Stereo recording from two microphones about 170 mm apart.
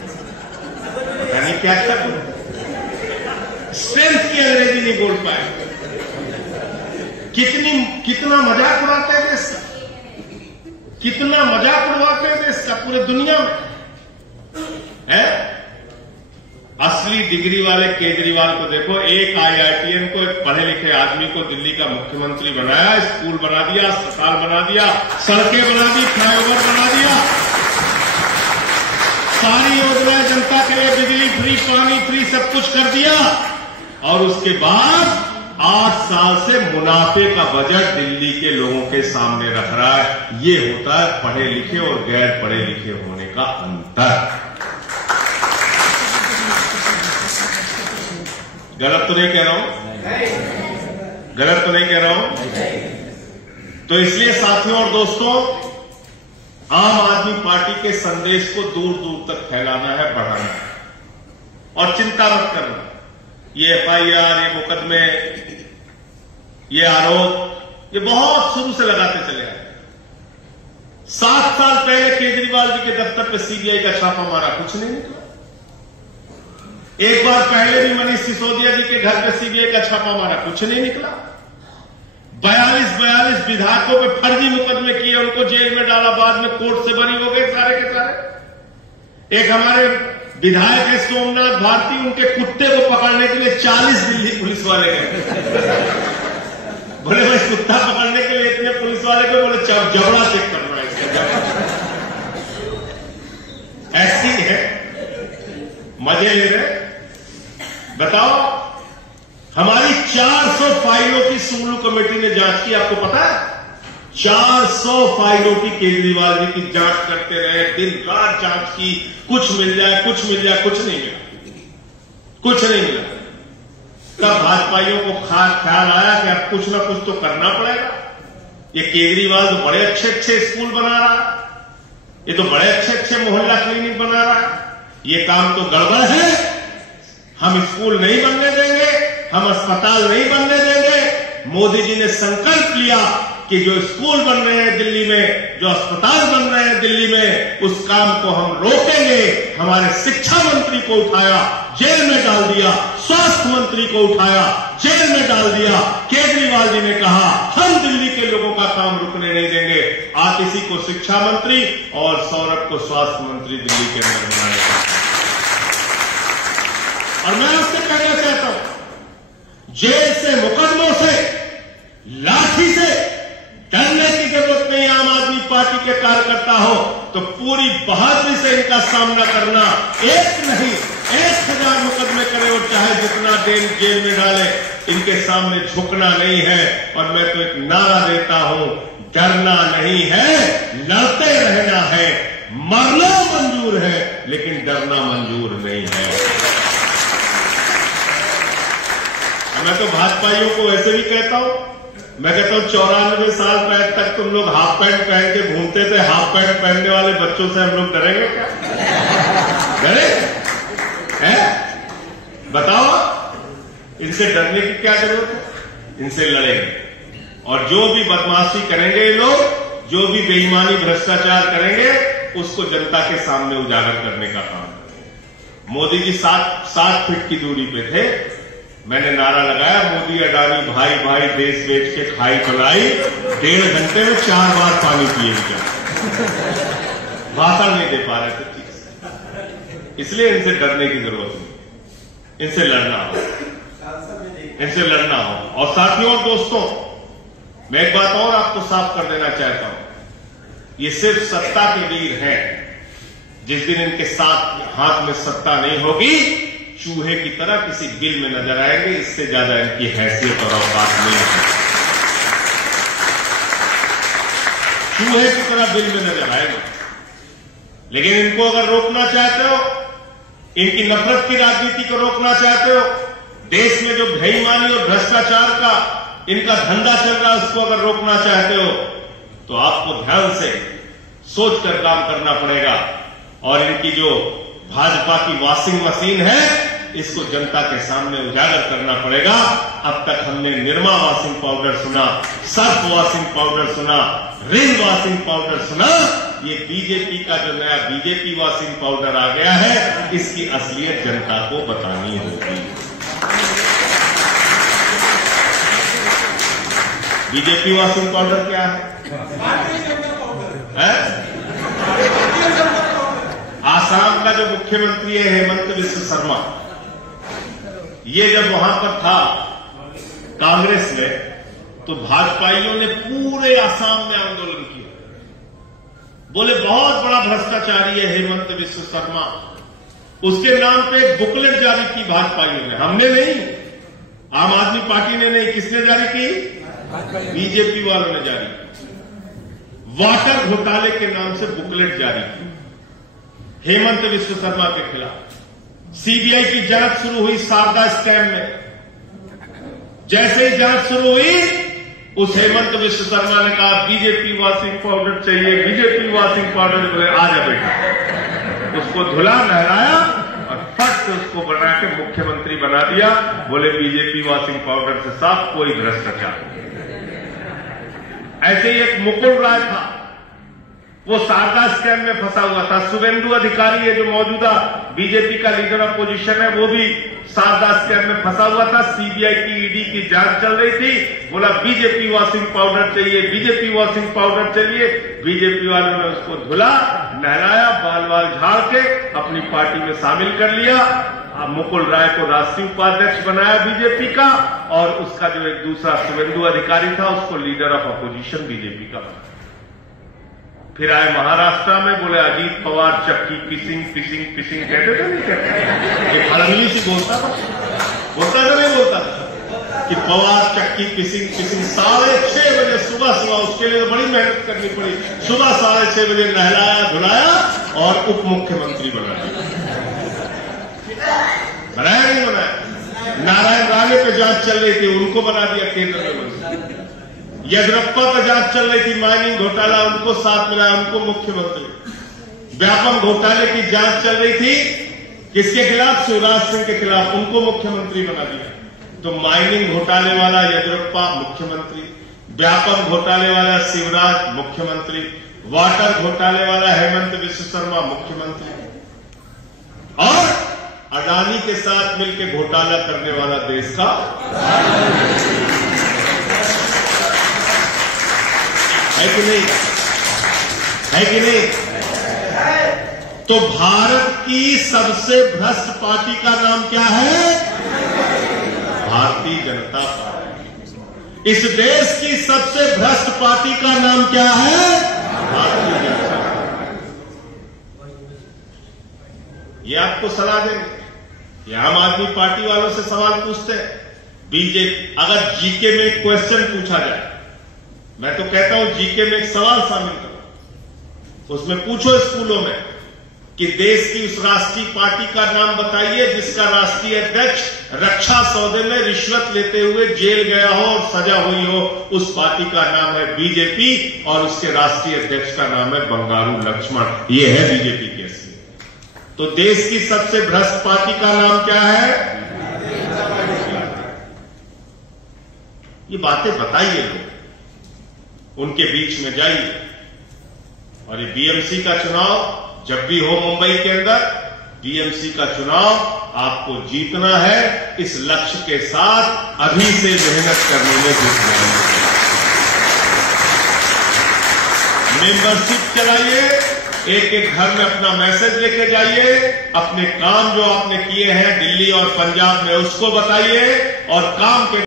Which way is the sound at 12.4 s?
45° left (ahead or behind).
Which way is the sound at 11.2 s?
45° left (ahead or behind).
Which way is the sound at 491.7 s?
45° left (ahead or behind).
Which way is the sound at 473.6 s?
40° left (ahead or behind).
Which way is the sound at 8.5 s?
15° left (ahead or behind).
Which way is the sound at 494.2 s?
40° left (ahead or behind).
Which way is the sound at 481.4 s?
40° left (ahead or behind).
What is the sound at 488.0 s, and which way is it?
A man's voice, 40° left (ahead or behind).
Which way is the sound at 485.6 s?
40° left (ahead or behind).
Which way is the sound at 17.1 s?
50° left (ahead or behind).